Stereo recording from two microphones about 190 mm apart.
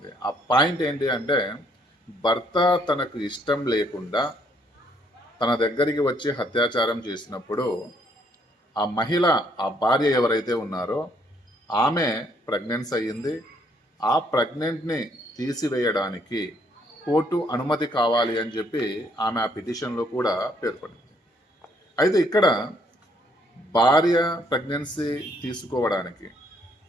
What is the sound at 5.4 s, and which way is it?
Speech, 25° left (ahead or behind).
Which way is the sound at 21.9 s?
20° left (ahead or behind).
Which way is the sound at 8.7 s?
25° left (ahead or behind).